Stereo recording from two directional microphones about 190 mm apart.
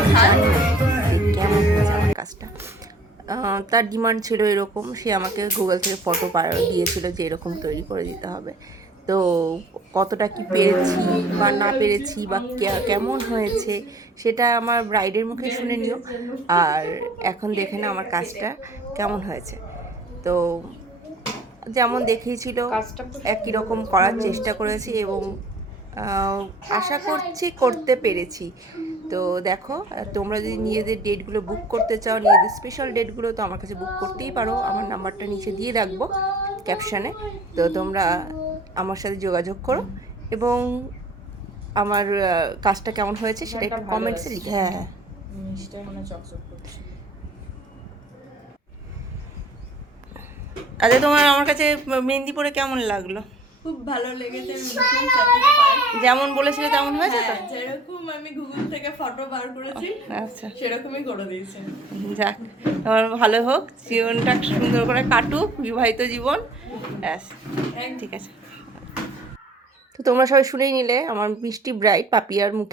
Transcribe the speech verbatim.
কেমন হয়েছে আমার কাজটা। তার ডিমান্ড ছিল এরকম, সে আমাকে গুগল থেকে ফটো দিয়েছিল যে এরকম তৈরি করে দিতে হবে। তো কতটা কি পেরেছি বা না পেরেছি বা কেমন হয়েছে সেটা আমার ব্রাইডের মুখে শুনে নিও, আর এখন দেখে না আমার কাজটা কেমন হয়েছে। তো যেমন দেখিয়েছিল একই রকম করার চেষ্টা করেছি এবং আশা করছি করতে পেরেছি। তো দেখো, তোমরা যদি নিজেদের ডেটগুলো বুক করতে চাও, নিজেদের স্পেশাল ডেটগুলো, তো আমার কাছে বুক করতেই পারো। আমার নাম্বারটা নিচে দিয়ে রাখবো ক্যাপশানে, তো তোমরা আমার সাথে যোগাযোগ করো এবং আমার কাজটা কেমন হয়েছে সেটা একটু কমেন্টসে লিখে। হ্যাঁ হ্যাঁ আচ্ছা, তোমার আমার কাছে মেহেন্দি পরে কেমন লাগলো? খুব ভালো লেগেছে, যেমন বলেছিলে তেমন হয়েছে তো? যেরকম আমি গুগল থেকে ফটো বার করেছি আচ্ছা সেরকমই করে দিয়েছে। যাক, তোমার ভালো হোক, জীবনটা সুন্দর করে কাটুক, বিবাহিত জীবন। ঠিক আছে, তো তোমরা সবাই শুনেই নিলে আমার মিষ্টি ব্রাইড পাপিয়ার মুখে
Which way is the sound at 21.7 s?
15° right (ahead or behind).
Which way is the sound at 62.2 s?
10° right (ahead or behind).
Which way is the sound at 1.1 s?
20° right (ahead or behind).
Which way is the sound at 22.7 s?
Centre (ahead or behind).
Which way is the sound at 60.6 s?
30° left (ahead or behind).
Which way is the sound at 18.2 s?
15° right (ahead or behind).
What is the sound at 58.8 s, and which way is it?
A woman's voice, 30° left (ahead or behind).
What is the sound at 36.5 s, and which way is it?
A woman's voice, 20° right (ahead or behind).